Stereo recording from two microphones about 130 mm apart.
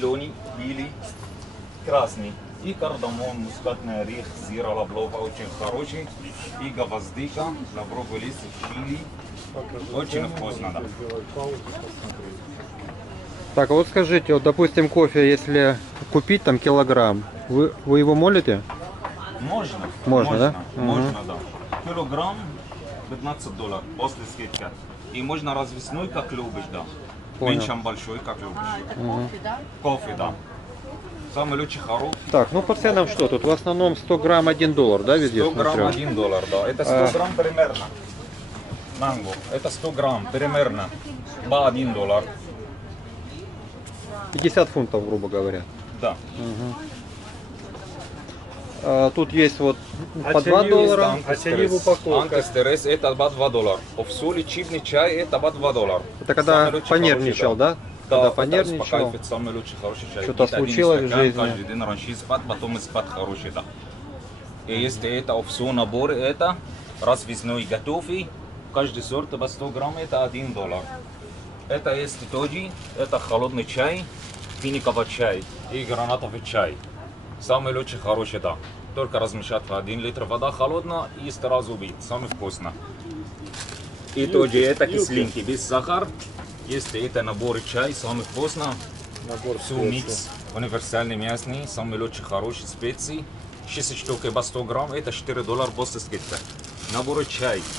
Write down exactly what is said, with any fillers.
لوني بيلي كراسني и кардамон, мускатный орех, зира, лавлова очень хороший, и гвоздика, лавровый лист, чили, очень вкусно, да. Так, а вот скажите, вот допустим кофе, если купить там килограмм, вы, вы его молите? Можно. Можно, можно да? Можно, угу. Да. Килограмм пятнадцать долларов после скидки. И можно развесной, как любишь, да. Понял. Меньше большой, как любишь. А, это угу. кофе, да? Кофе, да. Самый лучший хоров. Так, ну по ценам что тут? В основном сто грамм один доллар, да, везде? сто грамм один доллар, да. Это сто а... грамм примерно. Манго. Это сто грамм примерно. По один доллар. пятьдесят фунтов, грубо говоря. Да. Угу. А, тут есть вот по а два доллара. А чай в упаковке? Антистресс это по два доллара. В соли чипный чай это по два доллара. Это когда понервничал, да? Да, когда понервничал, самый лучший, хороший чай. Что-то случилось в жизни. Каждый день раньше спать, потом спать хороший, да. И если это все наборы, это развесной готовый, каждый сорт по сто грамм это один доллар. Это есть тоджи, это холодный чай, финиковый чай и гранатовый чай. Самый лучший, хороший, да. Только размешать в один литр вода холодная и сразу бить. Самый вкусно. И тоджи это кислинки без сахара. Если это набор чай, самый вкусно, набор все микс, универсальный мясный, самый лучший, хороший специи, шесть штук по сто грамм, это четыре доллара после скидки. Набор чай.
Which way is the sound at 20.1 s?
15° left (ahead or behind).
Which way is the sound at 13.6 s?
20° left (ahead or behind).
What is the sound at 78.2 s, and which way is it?
Speech, 5° left (ahead or behind).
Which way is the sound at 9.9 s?
5° left (ahead or behind).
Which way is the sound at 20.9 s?
Centre (ahead or behind).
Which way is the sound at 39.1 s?
Centre (ahead or behind).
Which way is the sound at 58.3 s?
25° left (ahead or behind).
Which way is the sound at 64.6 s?
10° left (ahead or behind).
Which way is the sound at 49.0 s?
25° left (ahead or behind).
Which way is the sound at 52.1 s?
15° left (ahead or behind).